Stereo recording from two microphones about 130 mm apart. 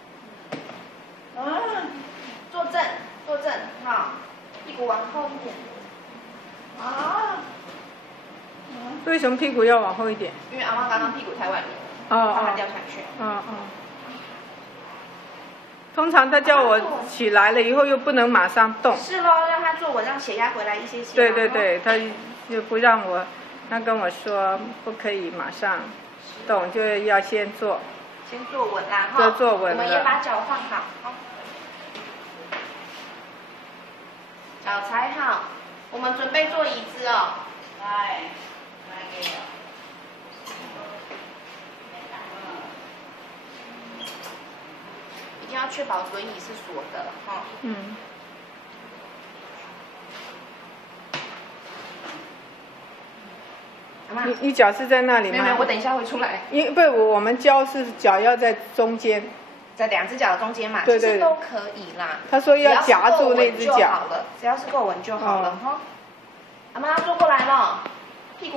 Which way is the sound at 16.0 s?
15° left (ahead or behind).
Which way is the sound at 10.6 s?
Centre (ahead or behind).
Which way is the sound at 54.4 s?
20° left (ahead or behind).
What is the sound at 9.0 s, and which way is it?
A man's voice, 15° left (ahead or behind).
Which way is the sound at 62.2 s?
20° left (ahead or behind).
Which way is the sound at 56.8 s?
20° left (ahead or behind).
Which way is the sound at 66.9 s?
5° left (ahead or behind).